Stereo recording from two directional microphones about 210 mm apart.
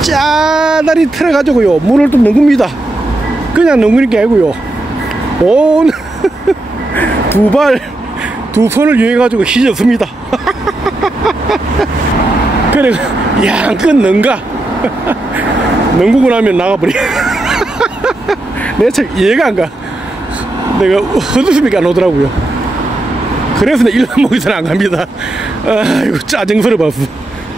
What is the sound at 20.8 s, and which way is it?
Speech, centre (ahead or behind).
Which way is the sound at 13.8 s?
5° right (ahead or behind).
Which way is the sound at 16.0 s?
5° right (ahead or behind).